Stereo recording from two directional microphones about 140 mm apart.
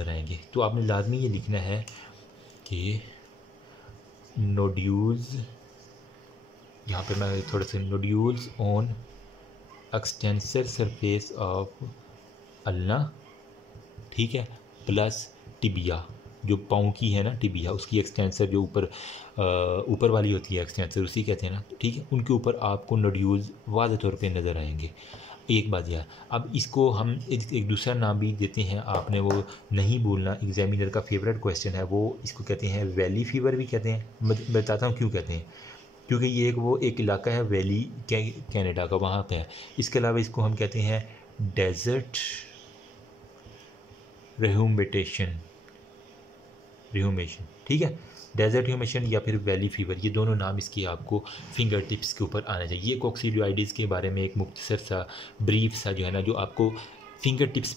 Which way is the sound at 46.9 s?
15° left (ahead or behind).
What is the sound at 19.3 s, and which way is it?
Speech, 55° left (ahead or behind).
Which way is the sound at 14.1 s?
50° left (ahead or behind).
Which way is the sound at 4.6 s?
35° left (ahead or behind).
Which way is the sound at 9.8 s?
40° left (ahead or behind).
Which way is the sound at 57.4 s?
40° left (ahead or behind).